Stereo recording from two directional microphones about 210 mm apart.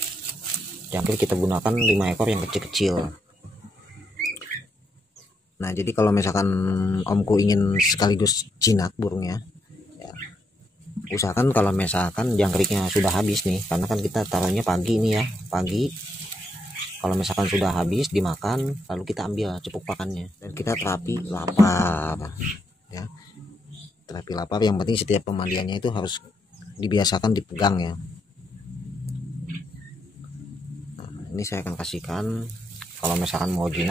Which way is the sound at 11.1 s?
10° left (ahead or behind).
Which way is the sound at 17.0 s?
Centre (ahead or behind).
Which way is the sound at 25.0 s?
35° left (ahead or behind).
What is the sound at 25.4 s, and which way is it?
Speech, 20° left (ahead or behind).